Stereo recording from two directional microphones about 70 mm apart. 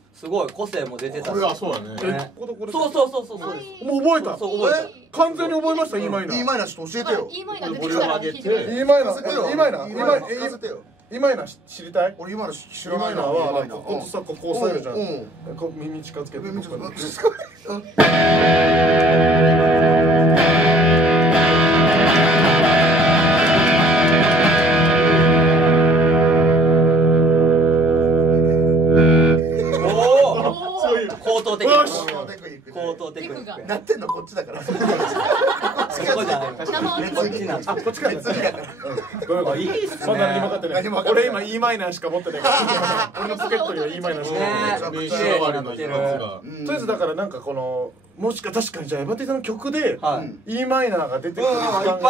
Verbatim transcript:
すごい個性も出てたし。これはそうだね。そうそうそうそうそうです。もう覚えた。そう覚えた。完全に覚えました。Eマイナー。Eマイナーちょっと教えてよ。Eマイナー出てきたら聞いてくれ。Eマイナー。Eマイナー。Eマイナー。Eマイナー知りたい？俺Eマイナー知らないな。はこことさここ押さえるじゃん。こう耳近づけて。耳近づけて。高等テクニック。高等テクニック。なってんのこっちだから。こっちじゃない。こっちなん。あ、こっちから。いいっすね。まだ何も分かってない。俺今 Eマイナーしか持ってないから。俺のポケットには Eマイナーしか持ってない。とりあえずだからなんかこのもしか確かにじゃあエヴァティさんの曲で Eマイナーが出てくる。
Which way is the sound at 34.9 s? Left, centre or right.
Right.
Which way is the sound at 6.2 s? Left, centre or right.
Right.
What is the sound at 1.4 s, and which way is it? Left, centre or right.
Speech, right.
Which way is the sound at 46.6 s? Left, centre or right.
Right.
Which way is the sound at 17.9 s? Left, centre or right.
Centre.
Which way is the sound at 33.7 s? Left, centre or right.
Right.